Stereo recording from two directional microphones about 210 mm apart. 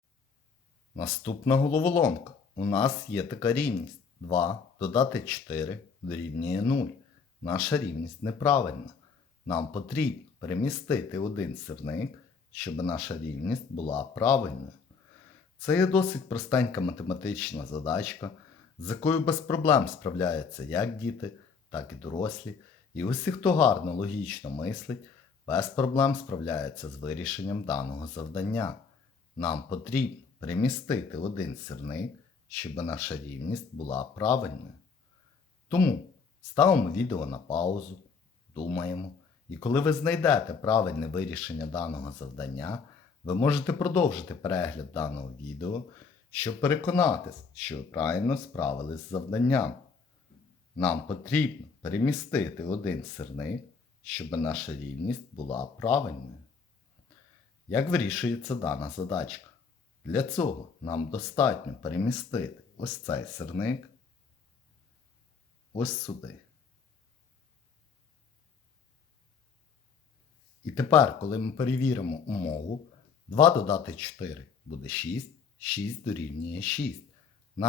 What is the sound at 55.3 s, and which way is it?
Speech, 20° left (ahead or behind).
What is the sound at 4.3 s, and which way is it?
Speech, 20° left (ahead or behind).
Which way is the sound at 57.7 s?
5° left (ahead or behind).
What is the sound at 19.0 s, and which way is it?
Speech, 15° left (ahead or behind).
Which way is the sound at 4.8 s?
10° left (ahead or behind).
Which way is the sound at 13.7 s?
20° left (ahead or behind).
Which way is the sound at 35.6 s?
10° left (ahead or behind).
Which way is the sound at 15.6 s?
5° left (ahead or behind).